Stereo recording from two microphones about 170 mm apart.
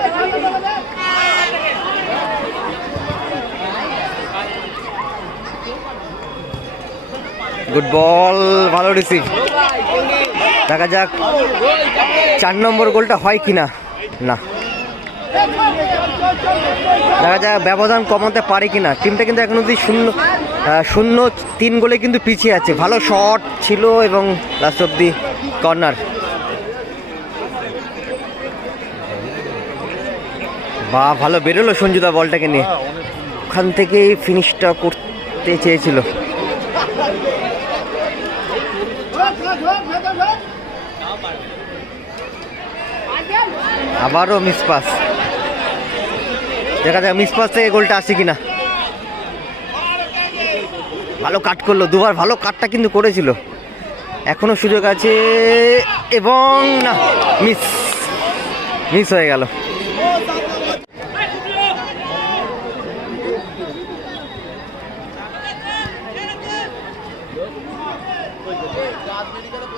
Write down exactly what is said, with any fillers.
Good ball, ভালো receive. দেখা যাক চার নম্বর গোলটা হয় কিনা। না, দেখা যাক ব্যবধান কমাতে পারে কিনা। টিমটা কিন্তু এখন অবধি শূন্য শূন্য তিন গোলে কিন্তু পিছিয়ে আছে। ভালো শট ছিল এবং লাস্ট অবধি কর্নার। বা ভালো বেরোলো সঞ্জুদা বলটাকে নিয়ে, ওখান থেকেই ফিনিশটা করতে চেয়েছিল। আবারও মিস পাস। দেখা যাক মিস পাস থেকে গোলটা আসে কিনা। ভালো কাট করলো, দুবার ভালো কাটটা কিন্তু করেছিল। এখনো সুযোগ আছে এবং না, মিস মিস হয়ে গেল।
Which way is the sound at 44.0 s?
10° left (ahead or behind).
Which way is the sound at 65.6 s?
65° left (ahead or behind).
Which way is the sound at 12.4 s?
15° left (ahead or behind).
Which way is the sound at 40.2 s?
15° left (ahead or behind).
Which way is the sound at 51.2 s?
10° left (ahead or behind).